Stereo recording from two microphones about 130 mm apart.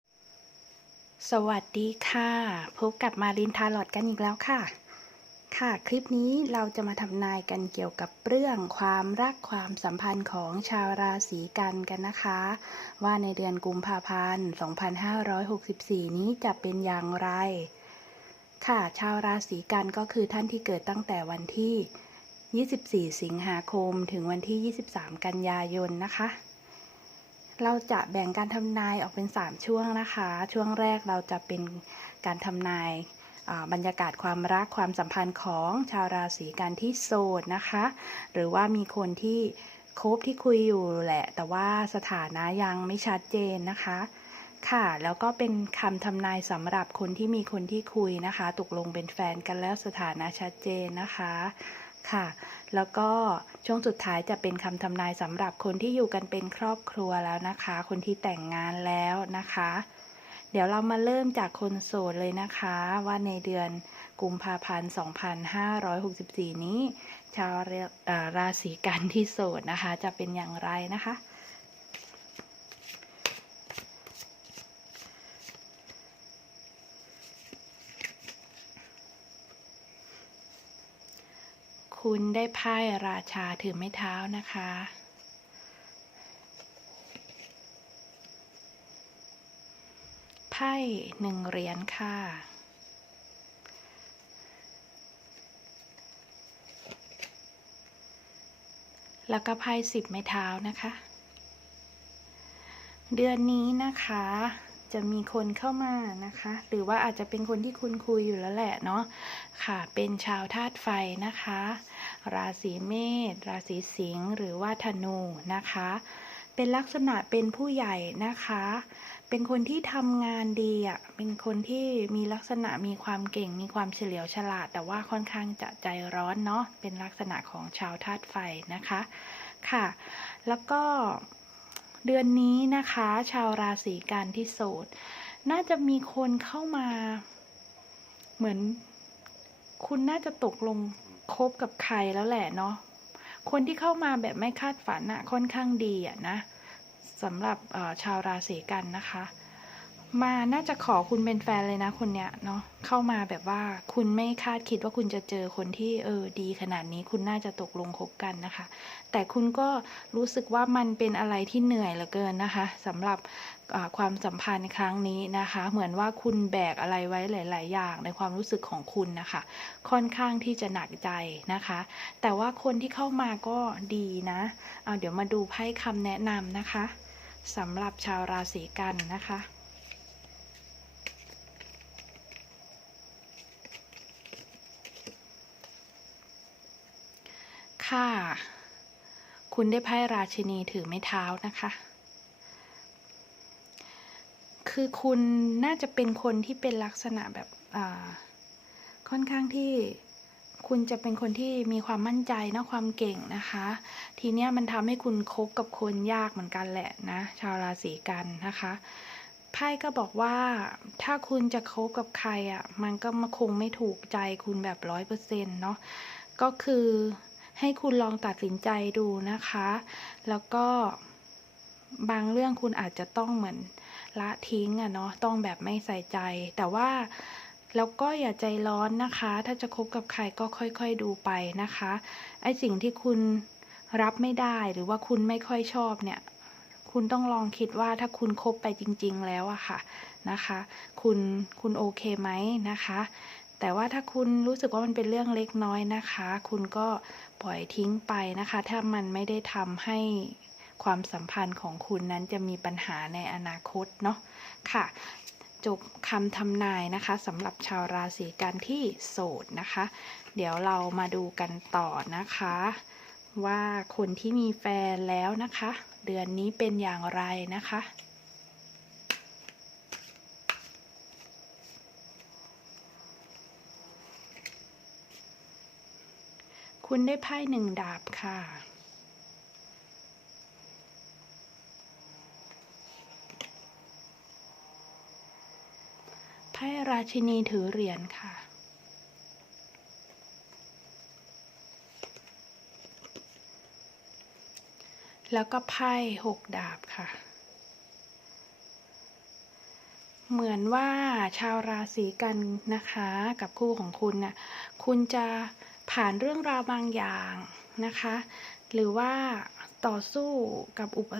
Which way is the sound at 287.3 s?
5° left (ahead or behind).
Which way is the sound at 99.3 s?
5° right (ahead or behind).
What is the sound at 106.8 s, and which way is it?
Speech, 10° right (ahead or behind).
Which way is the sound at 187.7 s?
5° right (ahead or behind).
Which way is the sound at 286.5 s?
Centre (ahead or behind).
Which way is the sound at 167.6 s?
5° right (ahead or behind).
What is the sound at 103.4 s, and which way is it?
Speech, 15° right (ahead or behind).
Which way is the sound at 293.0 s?
50° right (ahead or behind).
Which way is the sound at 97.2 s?
65° right (ahead or behind).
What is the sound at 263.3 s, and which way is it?
Speech, 5° left (ahead or behind).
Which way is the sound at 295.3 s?
Centre (ahead or behind).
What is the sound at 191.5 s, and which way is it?
Speech, centre (ahead or behind).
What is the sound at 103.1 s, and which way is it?
Speech, centre (ahead or behind).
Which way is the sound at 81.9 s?
10° right (ahead or behind).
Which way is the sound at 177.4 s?
Centre (ahead or behind).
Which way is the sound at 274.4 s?
90° right.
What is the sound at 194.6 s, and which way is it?
Speech, centre (ahead or behind).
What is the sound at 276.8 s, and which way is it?
Speech, centre (ahead or behind).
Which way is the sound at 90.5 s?
5° right (ahead or behind).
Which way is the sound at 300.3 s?
Centre (ahead or behind).